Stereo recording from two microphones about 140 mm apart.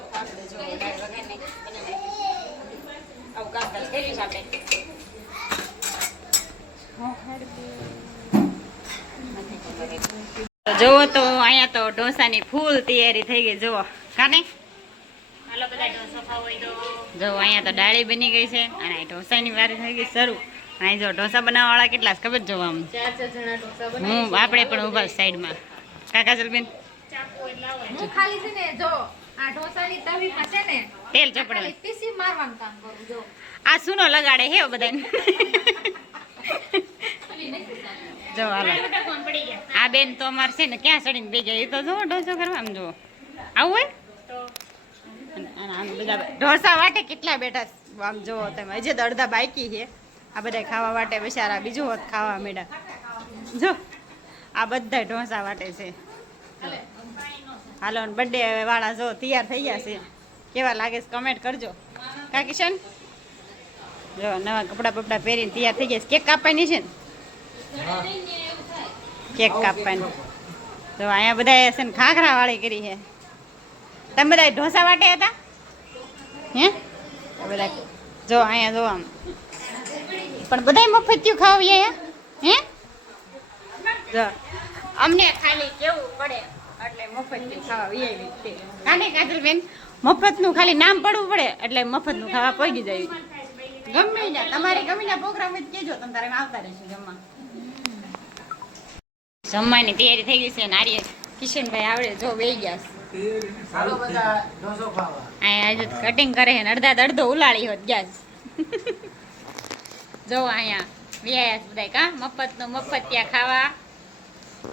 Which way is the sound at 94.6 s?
5° left (ahead or behind).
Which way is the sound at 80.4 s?
15° left (ahead or behind).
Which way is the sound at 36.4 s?
15° right (ahead or behind).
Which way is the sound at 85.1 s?
80° right.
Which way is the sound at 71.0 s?
5° left (ahead or behind).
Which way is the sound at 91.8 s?
10° left (ahead or behind).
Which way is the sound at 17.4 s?
Centre (ahead or behind).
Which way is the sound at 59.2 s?
15° right (ahead or behind).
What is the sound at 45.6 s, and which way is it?
Speech, 40° right (ahead or behind).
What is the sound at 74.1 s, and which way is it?
A woman's voice, 10° left (ahead or behind).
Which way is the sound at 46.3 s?
20° right (ahead or behind).